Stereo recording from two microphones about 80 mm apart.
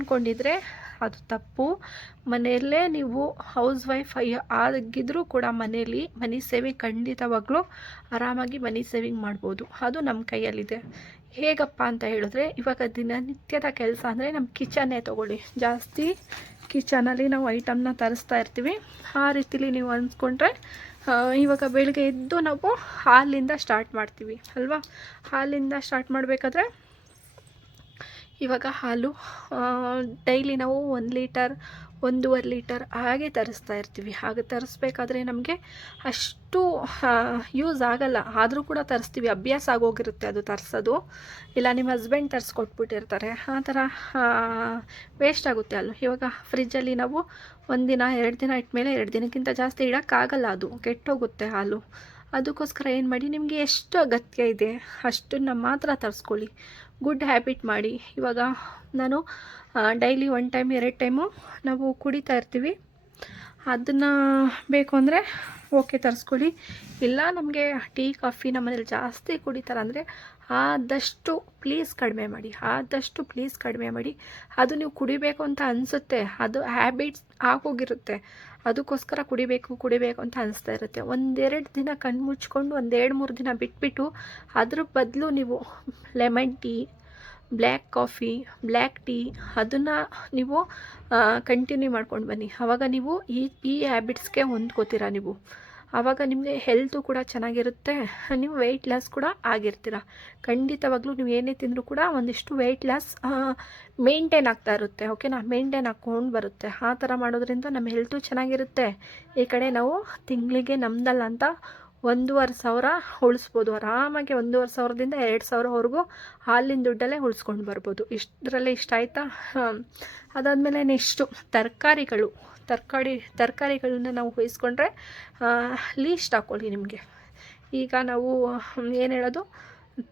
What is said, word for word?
ಅಂದ್ಕೊಂಡಿದ್ರೆ ಅದು ತಪ್ಪು. ಮನೆಯಲ್ಲೇ ನೀವು ಹೌಸ್ ವೈಫ್ ಆಗಿದ್ದರೂ ಕೂಡ ಮನೇಲಿ ಮನಿ ಸೇವಿಂಗ್ ಖಂಡಿತವಾಗ್ಲೂ ಆರಾಮಾಗಿ ಮನಿ ಸೇವಿಂಗ್ ಮಾಡ್ಬೋದು. ಅದು ನಮ್ಮ ಕೈಯಲ್ಲಿದೆ. ಹೇಗಪ್ಪ ಅಂತ ಹೇಳಿದ್ರೆ, ಇವಾಗ ದಿನನಿತ್ಯದ ಕೆಲಸ ಅಂದರೆ ನಮ್ಮ ಕಿಚನ್ನೇ ತೊಗೊಳ್ಳಿ. ಜಾಸ್ತಿ ಕಿಚನಲ್ಲಿ ನಾವು ಐಟಮ್ನ ತರಿಸ್ತಾ ಇರ್ತೀವಿ. ಆ ರೀತಿಲಿ ನೀವು ಅನ್ಸ್ಕೊಂಡ್ರೆ, ಇವಾಗ ಬೆಳಗ್ಗೆ ಎದ್ದು ನಾವು ಹಾಲಿಂದ ಸ್ಟಾರ್ಟ್ ಮಾಡ್ತೀವಿ ಅಲ್ವಾ. ಹಾಲಿಂದ ಸ್ಟಾರ್ಟ್ ಮಾಡಬೇಕಾದ್ರೆ ಇವಾಗ ಹಾಲು ಡೈಲಿ ನಾವು ಒಂದು ಲೀಟರ್ ಒಂದೂವರೆ ಲೀಟರ್ ಹಾಗೆ ತರಿಸ್ತಾ ಇರ್ತೀವಿ. ಹಾಗೆ ತರಿಸ್ಬೇಕಾದ್ರೆ ನಮಗೆ ಅಷ್ಟು ಯೂಸ್ ಆಗಲ್ಲ, ಆದರೂ ಕೂಡ ತರಿಸ್ತೀವಿ. ಅಭ್ಯಾಸ ಆಗೋಗಿರುತ್ತೆ ಅದು ತರಿಸೋದು. ಇಲ್ಲ ನಿಮ್ಮ ಹಸ್ಬೆಂಡ್ ತರಿಸ್ಕೊಟ್ಬಿಟ್ಟಿರ್ತಾರೆ, ಆ ಥರ ವೇಸ್ಟ್ ಆಗುತ್ತೆ ಅಲ್ವ. ಇವಾಗ ಫ್ರಿಜ್ಜಲ್ಲಿ ನಾವು ಒಂದಿನ ಎರಡು ದಿನ ಇಟ್ಮೇಲೆ ಎರಡು ದಿನಕ್ಕಿಂತ ಜಾಸ್ತಿ ಇಡೋಕ್ಕಾಗಲ್ಲ, ಅದು ಕೆಟ್ಟೋಗುತ್ತೆ ಹಾಲು. ಅದಕ್ಕೋಸ್ಕರ ಏನು ಮಾಡಿ, ನಿಮಗೆ ಎಷ್ಟು ಅಗತ್ಯ ಇದೆ ಅಷ್ಟನ್ನು ಮಾತ್ರ ತರಿಸ್ಕೊಳ್ಳಿ. ಗುಡ್ ಹ್ಯಾಬಿಟ್ ಮಾಡಿ. ಇವಾಗ ನಾನು ಡೈಲಿ ಒನ್ ಟೈಮ್ ಎರಡು ಟೈಮು ನಾವು ಕುಡಿತಾ ಇರ್ತೀವಿ. ಅದನ್ನು ಬೇಕು ಅಂದರೆ ಓಕೆ ತರಿಸ್ಕೊಳ್ಳಿ. ಇಲ್ಲ ನಮಗೆ ಟೀ ಕಾಫಿ ನಮ್ಮ ಮನೇಲಿ ಜಾಸ್ತಿ ಕುಡಿತಾರೆ ಅಂದರೆ ಆದಷ್ಟು ಪ್ಲೀಸ್ ಕಡಿಮೆ ಮಾಡಿ, ಆದಷ್ಟು ಪ್ಲೀಸ್ ಕಡಿಮೆ ಮಾಡಿ. ಅದು ನೀವು ಕುಡಿಬೇಕು ಅಂತ ಅನಿಸುತ್ತೆ, ಅದು ಹ್ಯಾಬಿಟ್ಸ್ ಆಗೋಗಿರುತ್ತೆ. ಅದಕ್ಕೋಸ್ಕರ ಕುಡಿಬೇಕು ಕುಡಿಬೇಕು ಅಂತ ಅನಿಸ್ತಾ ಇರುತ್ತೆ. ಒಂದೆರಡು ದಿನ ಕಣ್ಣು ಮುಚ್ಕೊಂಡು ಒಂದೆರಡು ಮೂರು ದಿನ ಬಿಟ್ಬಿಟ್ಟು ಅದ್ರ ಬದಲು ನೀವು lemon tea, black coffee, black tea ಅದನ್ನು ನೀವು ಕಂಟಿನ್ಯೂ ಮಾಡ್ಕೊಂಡು ಬನ್ನಿ. ಆವಾಗ ನೀವು ಈ ಈ ಹ್ಯಾಬಿಟ್ಸ್ಗೆ ಹೊಂದ್ಕೋತೀರ ನೀವು. ಆವಾಗ ನಿಮಗೆ ಹೆಲ್ತು ಕೂಡ ಚೆನ್ನಾಗಿರುತ್ತೆ, ನೀವು ವೆಯ್ಟ್ ಲಾಸ್ ಕೂಡ ಆಗಿರ್ತೀರ. ಖಂಡಿತವಾಗ್ಲೂ ನೀವು ಏನೇ ತಿಂದರೂ ಕೂಡ ಒಂದಿಷ್ಟು ವೆಯ್ಟ್ ಲಾಸ್ ಮೇಂಟೈನ್ ಆಗ್ತಾ ಇರುತ್ತೆ. ಓಕೆನಾ, ಮೇಂಟೈನ್ ಹಾಕ್ಕೊಂಡು ಬರುತ್ತೆ. ಆ ಥರ ಮಾಡೋದ್ರಿಂದ ನಮ್ಮ ಹೆಲ್ತು ಚೆನ್ನಾಗಿರುತ್ತೆ. ಈ ಕಡೆ ನಾವು ತಿಂಗಳಿಗೆ ನಮ್ದಲ್ಲ ಅಂತ ಒಂದೂವರೆ ಸಾವಿರ ಉಳಿಸ್ಬೋದು ಆರಾಮಾಗಿ. ಒಂದೂವರೆ ಸಾವಿರದಿಂದ ಎರಡು ಸಾವಿರವರೆಗೂ ಹಾಲಿನ ದುಡ್ಡಲ್ಲೇ ಉಳಿಸ್ಕೊಂಡು ಬರ್ಬೋದು. ಇಷ್ಟರಲ್ಲೇ ಇಷ್ಟ ಆಯಿತಾ. ಅದಾದಮೇಲೆ ನೆಕ್ಸ್ಟು ತರಕಾರಿಗಳು ತರಕಾರಿ ತರಕಾರಿಗಳನ್ನ ನಾವು ವಹಿಸ್ಕೊಂಡ್ರೆ ಲೀಸ್ಟ್ ಹಾಕ್ಕೊಳ್ಳಿ ನಿಮಗೆ. ಈಗ ನಾವು ಏನು ಹೇಳೋದು,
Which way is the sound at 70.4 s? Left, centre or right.
Centre.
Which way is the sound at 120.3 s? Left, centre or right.
Left.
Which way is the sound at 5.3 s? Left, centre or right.
Centre.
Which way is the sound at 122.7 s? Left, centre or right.
Centre.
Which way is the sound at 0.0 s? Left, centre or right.
Centre.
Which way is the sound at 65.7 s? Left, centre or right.
Right.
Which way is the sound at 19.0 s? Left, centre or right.
Centre.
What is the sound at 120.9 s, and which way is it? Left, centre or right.
A woman's voice, centre.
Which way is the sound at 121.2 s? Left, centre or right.
Centre.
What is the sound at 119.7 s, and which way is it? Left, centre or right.
Speech, left.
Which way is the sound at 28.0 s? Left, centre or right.
Centre.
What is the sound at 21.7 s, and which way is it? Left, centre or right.
A woman's voice, centre.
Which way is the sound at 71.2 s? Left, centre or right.
Left.